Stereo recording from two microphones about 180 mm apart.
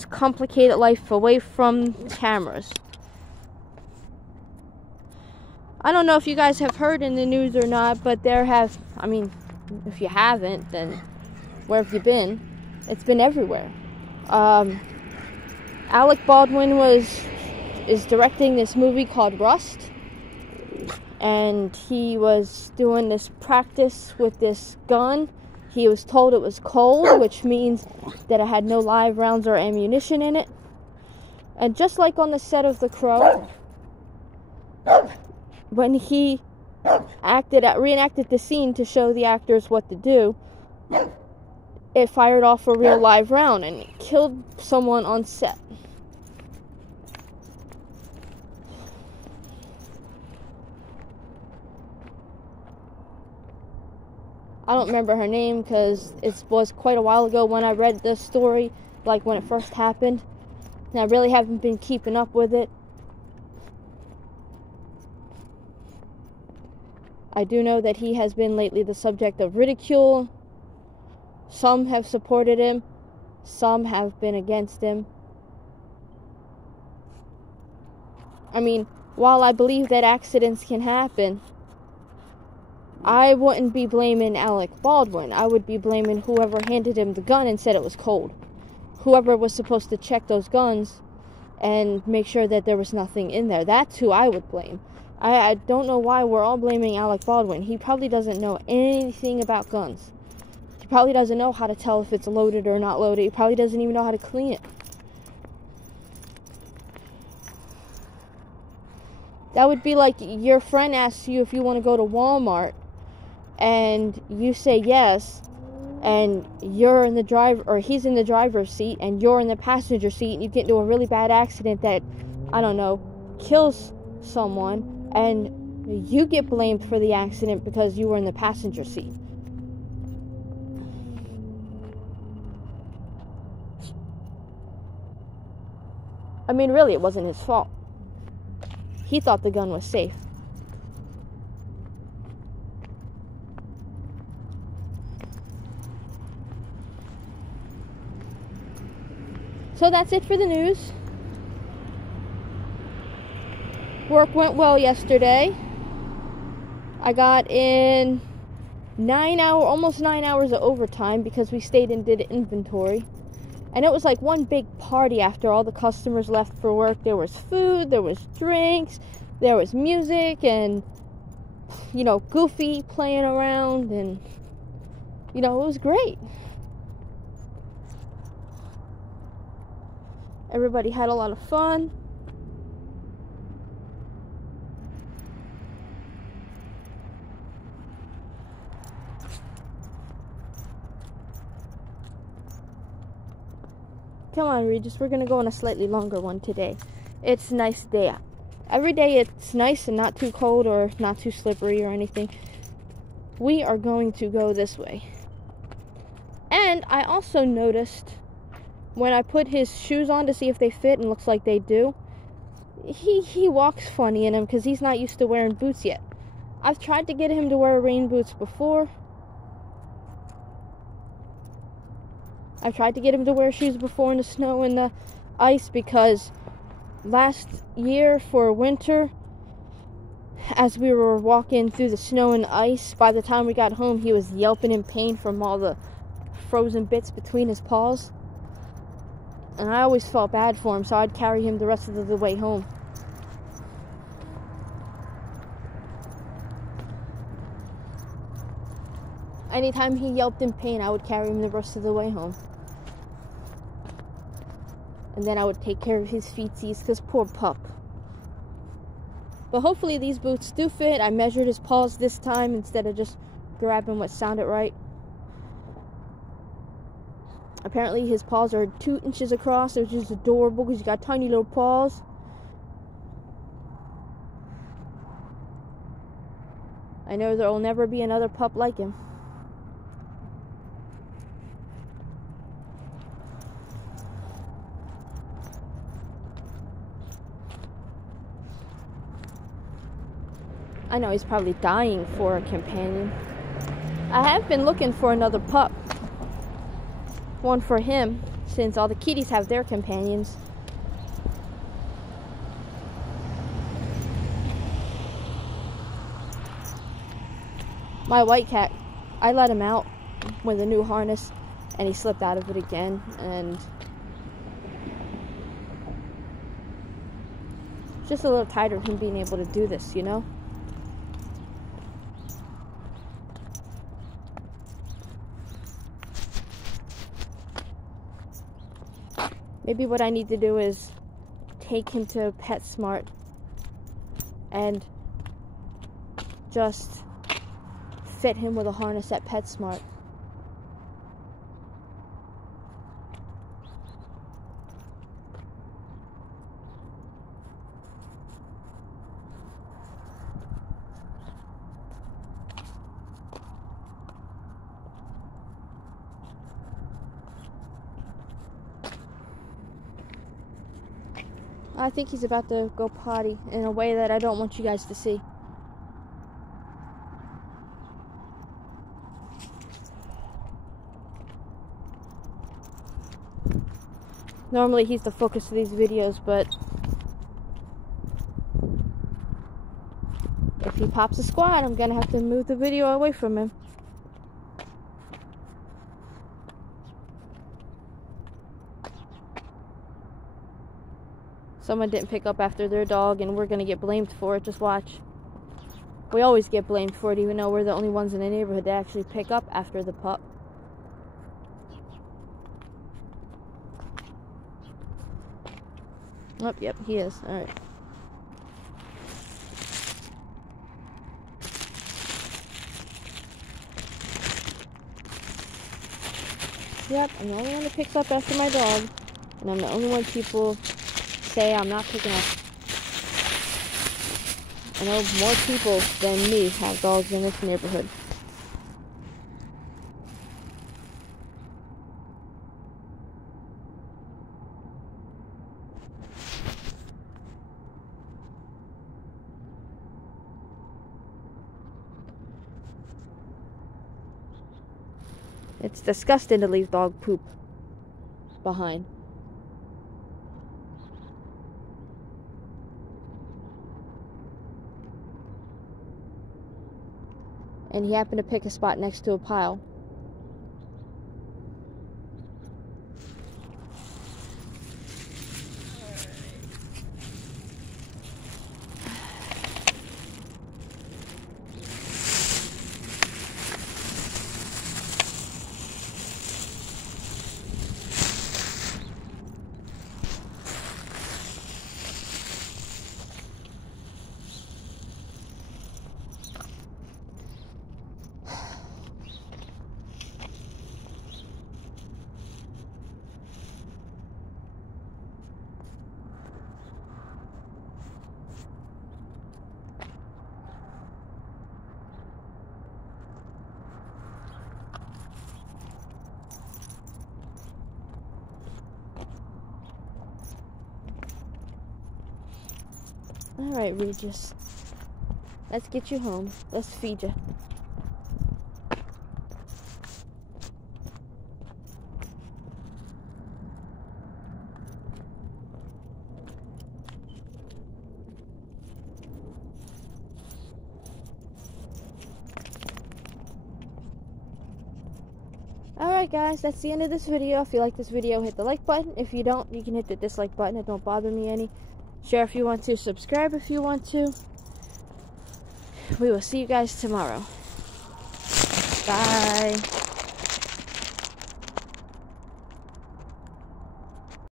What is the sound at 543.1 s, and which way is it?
Speech, 15° right (ahead or behind).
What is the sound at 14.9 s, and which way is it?
Vehicle, 50° right (ahead or behind).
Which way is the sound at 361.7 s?
20° right (ahead or behind).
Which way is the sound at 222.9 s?
25° right (ahead or behind).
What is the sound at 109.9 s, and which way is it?
Speech, 40° right (ahead or behind).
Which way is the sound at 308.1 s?
20° right (ahead or behind).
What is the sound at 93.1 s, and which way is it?
Speech, 20° right (ahead or behind).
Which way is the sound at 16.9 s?
40° right (ahead or behind).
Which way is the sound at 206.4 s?
30° right (ahead or behind).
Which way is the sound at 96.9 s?
40° right (ahead or behind).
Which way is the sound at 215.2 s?
35° right (ahead or behind).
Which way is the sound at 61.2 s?
40° right (ahead or behind).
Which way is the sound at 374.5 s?
10° right (ahead or behind).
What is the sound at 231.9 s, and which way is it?
Speech, 25° right (ahead or behind).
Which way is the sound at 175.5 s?
25° right (ahead or behind).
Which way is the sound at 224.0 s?
25° right (ahead or behind).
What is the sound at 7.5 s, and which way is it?
Speech, 20° right (ahead or behind).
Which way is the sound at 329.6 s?
15° right (ahead or behind).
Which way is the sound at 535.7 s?
20° right (ahead or behind).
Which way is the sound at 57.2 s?
20° right (ahead or behind).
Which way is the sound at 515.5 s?
45° right (ahead or behind).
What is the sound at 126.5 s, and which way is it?
Speech, 40° right (ahead or behind).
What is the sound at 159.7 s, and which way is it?
Speech, 20° right (ahead or behind).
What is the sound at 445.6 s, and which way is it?
Speech, 10° right (ahead or behind).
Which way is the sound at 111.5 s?
25° right (ahead or behind).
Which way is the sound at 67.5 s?
25° right (ahead or behind).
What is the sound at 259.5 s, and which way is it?
Speech, 25° right (ahead or behind).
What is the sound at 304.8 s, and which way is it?
Vehicle, 35° left (ahead or behind).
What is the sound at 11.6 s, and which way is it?
Speech, 20° right (ahead or behind).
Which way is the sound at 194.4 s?
25° right (ahead or behind).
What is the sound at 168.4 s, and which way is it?
Speech, 40° right (ahead or behind).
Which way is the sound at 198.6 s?
40° right (ahead or behind).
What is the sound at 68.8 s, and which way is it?
Speech, 45° right (ahead or behind).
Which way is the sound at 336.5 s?
15° right (ahead or behind).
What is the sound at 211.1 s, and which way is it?
Speech, 30° right (ahead or behind).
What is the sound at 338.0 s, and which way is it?
Speech, 15° right (ahead or behind).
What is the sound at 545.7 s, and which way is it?
A woman's voice, 5° right (ahead or behind).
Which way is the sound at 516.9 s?
10° right (ahead or behind).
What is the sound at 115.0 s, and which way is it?
Speech, 40° right (ahead or behind).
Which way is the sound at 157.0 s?
45° right (ahead or behind).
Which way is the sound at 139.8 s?
35° right (ahead or behind).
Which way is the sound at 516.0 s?
35° right (ahead or behind).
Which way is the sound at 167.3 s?
15° right (ahead or behind).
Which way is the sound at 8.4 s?
5° right (ahead or behind).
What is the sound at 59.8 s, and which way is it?
Speech, 40° right (ahead or behind).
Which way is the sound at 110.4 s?
40° right (ahead or behind).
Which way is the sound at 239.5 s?
15° right (ahead or behind).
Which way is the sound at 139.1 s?
15° right (ahead or behind).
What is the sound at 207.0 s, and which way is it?
Speech, 35° right (ahead or behind).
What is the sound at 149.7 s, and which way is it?
Speech, 45° right (ahead or behind).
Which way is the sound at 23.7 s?
15° right (ahead or behind).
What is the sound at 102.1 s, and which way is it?
Speech, 45° right (ahead or behind).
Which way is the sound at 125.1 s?
35° right (ahead or behind).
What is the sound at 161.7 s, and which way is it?
Speech, 45° right (ahead or behind).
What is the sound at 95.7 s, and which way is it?
Speech, 25° right (ahead or behind).